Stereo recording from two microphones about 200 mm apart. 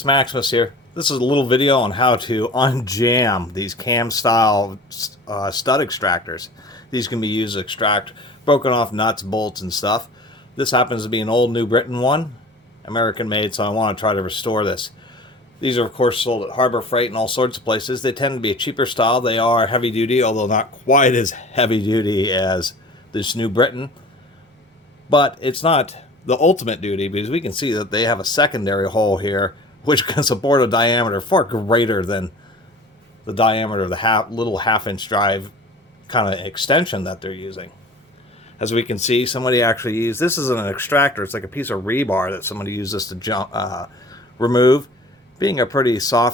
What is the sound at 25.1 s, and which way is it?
Speech, 25° left (ahead or behind).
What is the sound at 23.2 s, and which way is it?
Speech, 25° left (ahead or behind).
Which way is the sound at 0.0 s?
25° left (ahead or behind).